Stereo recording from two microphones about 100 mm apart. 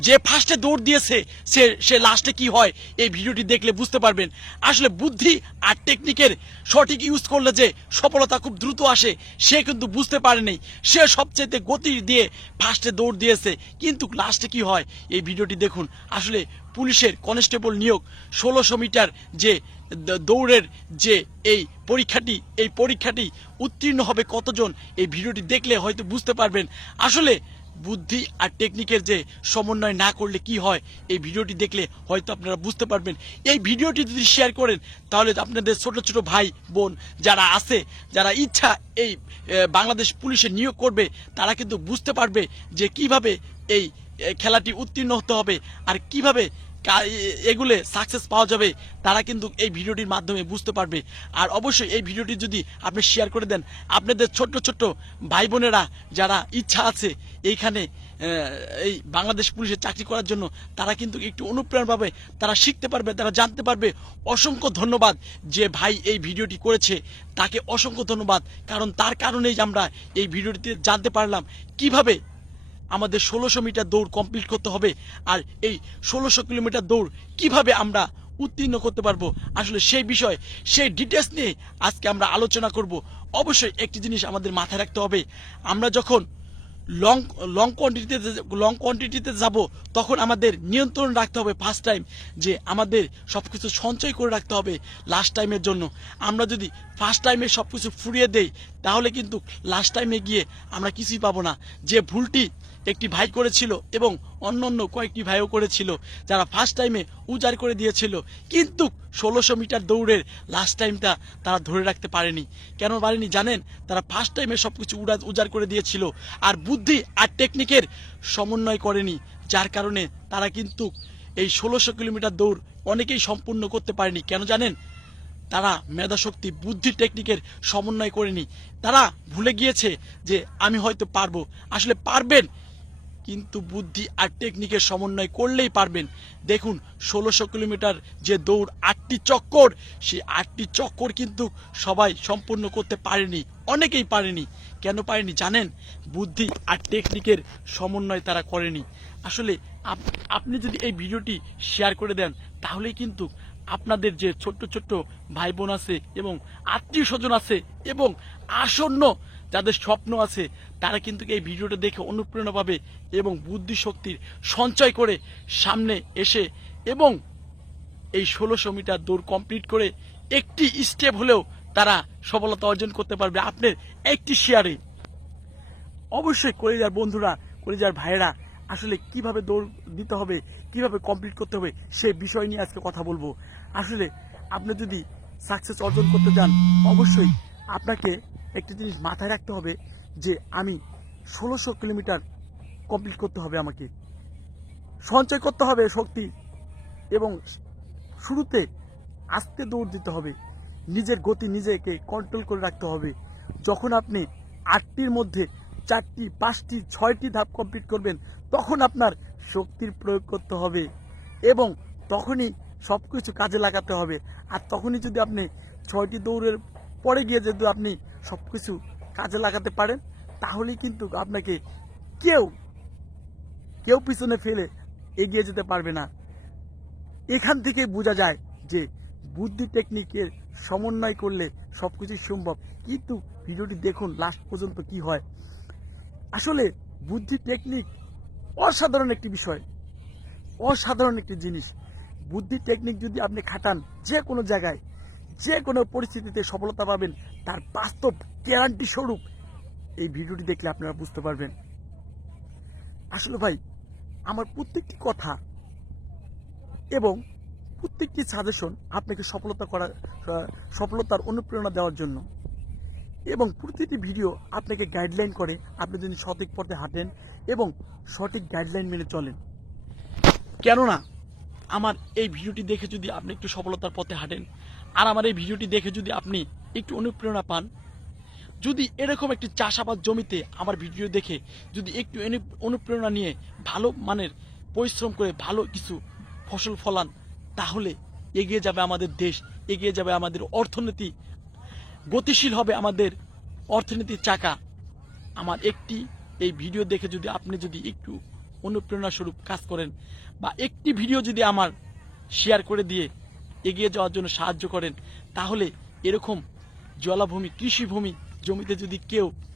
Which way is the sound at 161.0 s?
20° left (ahead or behind).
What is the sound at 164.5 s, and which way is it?
A man's voice, centre (ahead or behind).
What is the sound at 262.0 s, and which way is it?
Speech, 35° left (ahead or behind).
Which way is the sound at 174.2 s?
25° left (ahead or behind).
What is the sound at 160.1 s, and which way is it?
Speech, 5° left (ahead or behind).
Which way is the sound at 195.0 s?
30° left (ahead or behind).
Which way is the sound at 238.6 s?
35° left (ahead or behind).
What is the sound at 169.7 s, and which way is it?
Speech, 5° left (ahead or behind).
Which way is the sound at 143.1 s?
15° left (ahead or behind).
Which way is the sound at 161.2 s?
5° left (ahead or behind).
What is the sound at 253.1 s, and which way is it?
Speech, 30° left (ahead or behind).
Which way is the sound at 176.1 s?
25° left (ahead or behind).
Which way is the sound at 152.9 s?
20° left (ahead or behind).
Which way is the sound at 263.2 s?
30° left (ahead or behind).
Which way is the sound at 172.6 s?
20° left (ahead or behind).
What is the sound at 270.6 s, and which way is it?
A man's voice, centre (ahead or behind).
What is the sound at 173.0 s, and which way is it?
Speech, 5° left (ahead or behind).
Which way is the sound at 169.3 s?
15° left (ahead or behind).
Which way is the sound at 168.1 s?
5° left (ahead or behind).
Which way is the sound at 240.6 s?
35° left (ahead or behind).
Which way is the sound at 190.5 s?
30° left (ahead or behind).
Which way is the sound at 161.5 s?
15° left (ahead or behind).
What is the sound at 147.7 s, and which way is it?
A man's voice, 20° left (ahead or behind).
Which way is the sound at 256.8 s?
30° left (ahead or behind).